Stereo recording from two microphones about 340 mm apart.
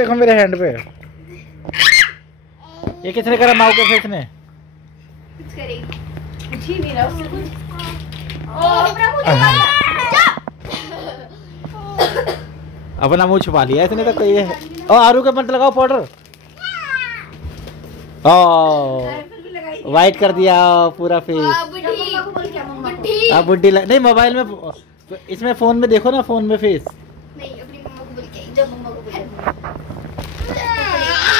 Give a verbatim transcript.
देखो मेरे हैंड पे, ये किसने करा? माँ के फेस ने कुछ करेगी, कुछ ही नहीं रहा उससे कुछ। ओ प्रभु अपना मुंह छुपा लिया इसने तो। कोई है ओ आरू के मत लगाओ पाउडर। ओ वाइट कर दिया पूरा फेस। अब बुड्ढी नहीं, मोबाइल में इसमें फोन में देखो ना, फोन में फेस नहीं। अपनी मम्मा को बोल के जब मम्मा को बोल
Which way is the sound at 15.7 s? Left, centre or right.
Centre.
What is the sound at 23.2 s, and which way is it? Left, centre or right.
Speech, left.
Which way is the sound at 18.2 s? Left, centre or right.
Centre.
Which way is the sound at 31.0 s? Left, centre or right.
Left.